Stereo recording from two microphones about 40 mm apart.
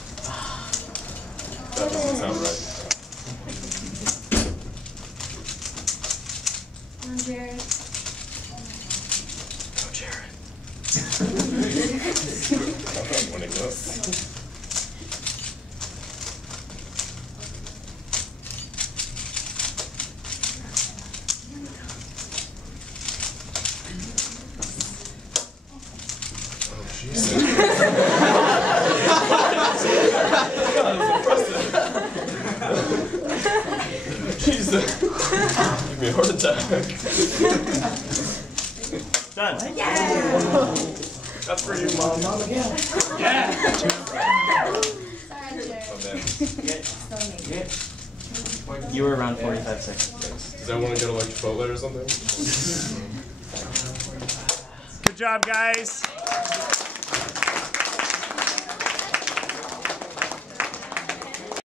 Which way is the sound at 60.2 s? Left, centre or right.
Right.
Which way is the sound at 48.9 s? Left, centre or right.
Left.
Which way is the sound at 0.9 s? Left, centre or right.
Left.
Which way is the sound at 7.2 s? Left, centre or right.
Centre.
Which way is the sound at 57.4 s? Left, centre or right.
Right.